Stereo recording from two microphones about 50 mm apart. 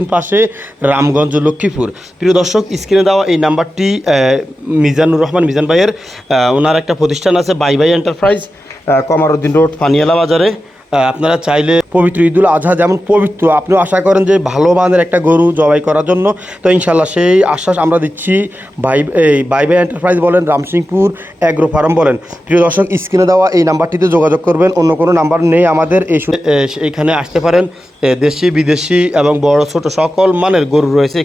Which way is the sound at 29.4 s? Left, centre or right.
Centre.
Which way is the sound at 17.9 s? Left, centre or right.
Right.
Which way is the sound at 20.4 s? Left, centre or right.
Right.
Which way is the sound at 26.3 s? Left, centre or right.
Centre.